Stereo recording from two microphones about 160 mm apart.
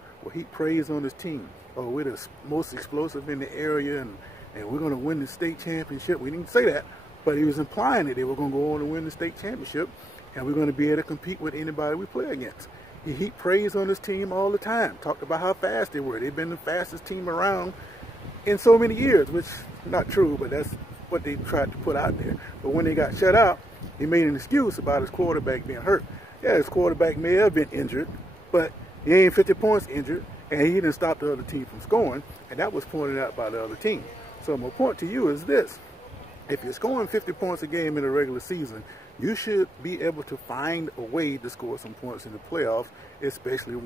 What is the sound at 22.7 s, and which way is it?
Speech, 20° left (ahead or behind).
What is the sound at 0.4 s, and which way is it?
Speech, 20° left (ahead or behind).